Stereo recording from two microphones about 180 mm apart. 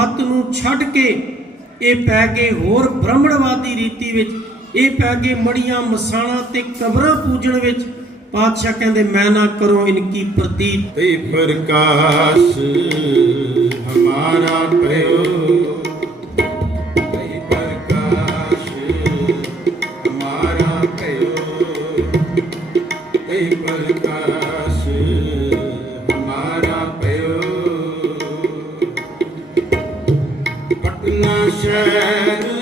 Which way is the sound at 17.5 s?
70° right (ahead or behind).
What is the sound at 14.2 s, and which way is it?
Mantra, 70° right (ahead or behind).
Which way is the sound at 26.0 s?
70° right (ahead or behind).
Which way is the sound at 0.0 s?
70° right (ahead or behind).